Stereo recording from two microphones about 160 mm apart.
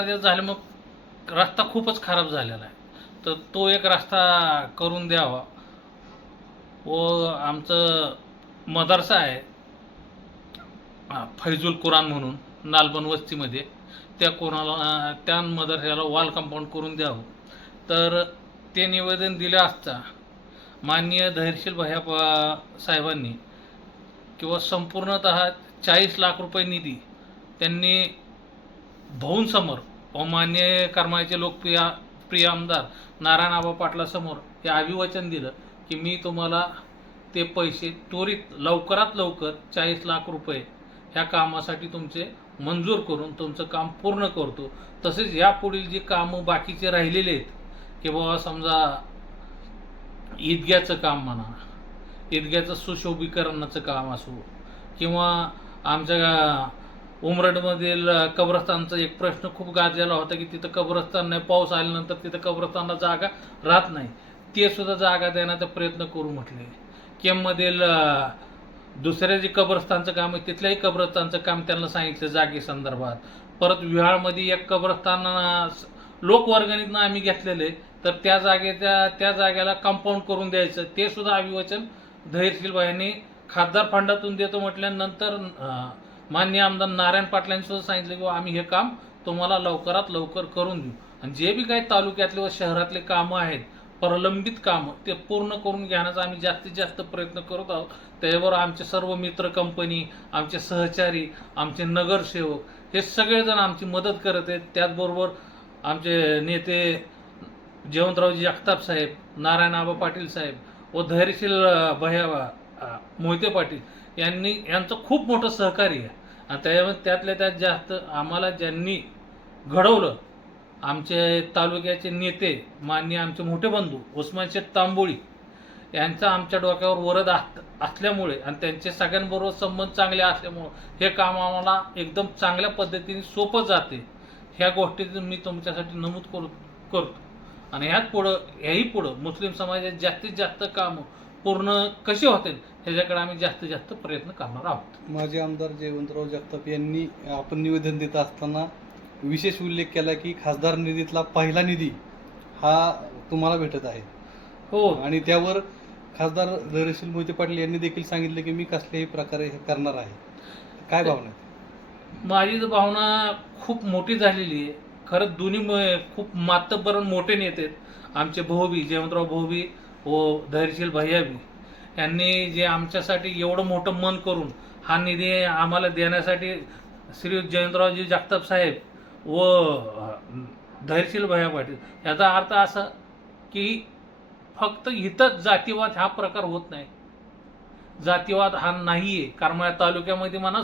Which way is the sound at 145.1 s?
70° right (ahead or behind).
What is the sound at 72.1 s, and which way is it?
Speech, 5° right (ahead or behind).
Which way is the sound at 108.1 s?
5° right (ahead or behind).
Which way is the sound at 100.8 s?
5° right (ahead or behind).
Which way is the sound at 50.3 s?
10° right (ahead or behind).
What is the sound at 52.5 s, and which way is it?
A man's voice, 10° right (ahead or behind).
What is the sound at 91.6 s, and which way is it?
Speech, 5° right (ahead or behind).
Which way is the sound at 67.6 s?
5° right (ahead or behind).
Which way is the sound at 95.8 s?
5° right (ahead or behind).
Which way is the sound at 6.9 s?
10° right (ahead or behind).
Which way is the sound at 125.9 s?
Centre (ahead or behind).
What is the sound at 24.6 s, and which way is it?
A man's voice, 5° right (ahead or behind).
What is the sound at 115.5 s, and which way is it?
Speech, 10° right (ahead or behind).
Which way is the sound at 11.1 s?
10° right (ahead or behind).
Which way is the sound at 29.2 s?
10° right (ahead or behind).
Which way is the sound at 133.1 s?
10° right (ahead or behind).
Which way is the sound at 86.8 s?
5° right (ahead or behind).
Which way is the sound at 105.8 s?
5° right (ahead or behind).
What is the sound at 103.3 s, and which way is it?
Speech, 5° right (ahead or behind).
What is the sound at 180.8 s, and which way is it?
Speech, centre (ahead or behind).